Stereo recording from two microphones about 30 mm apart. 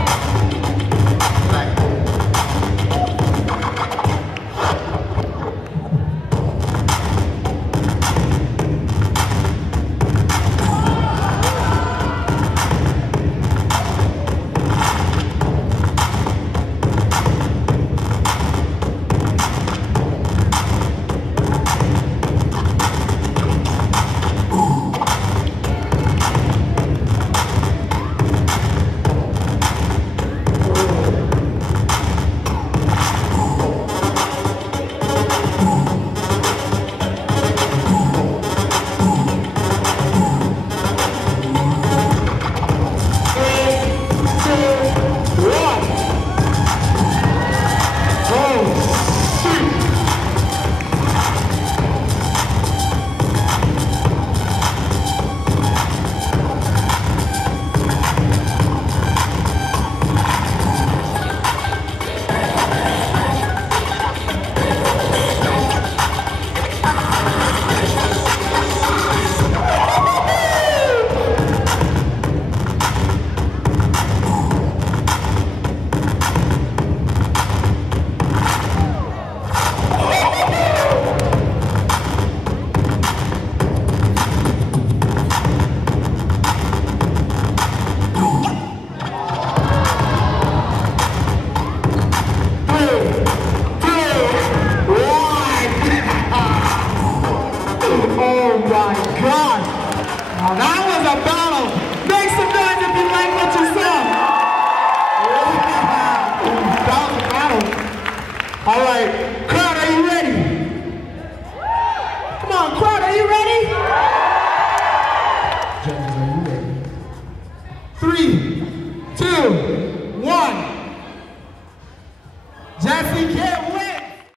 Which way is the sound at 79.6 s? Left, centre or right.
Centre.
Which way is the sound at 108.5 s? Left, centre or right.
Centre.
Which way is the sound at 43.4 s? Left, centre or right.
Centre.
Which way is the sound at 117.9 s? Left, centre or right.
Centre.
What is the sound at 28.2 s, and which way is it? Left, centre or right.
Music, centre.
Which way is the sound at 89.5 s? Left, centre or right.
Centre.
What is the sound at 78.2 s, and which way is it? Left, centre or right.
Music, centre.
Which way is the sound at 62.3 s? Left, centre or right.
Centre.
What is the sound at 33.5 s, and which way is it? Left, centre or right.
Music, centre.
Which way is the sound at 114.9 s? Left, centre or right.
Centre.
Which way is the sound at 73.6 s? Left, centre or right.
Centre.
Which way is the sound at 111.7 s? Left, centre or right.
Centre.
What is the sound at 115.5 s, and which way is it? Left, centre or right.
Music, centre.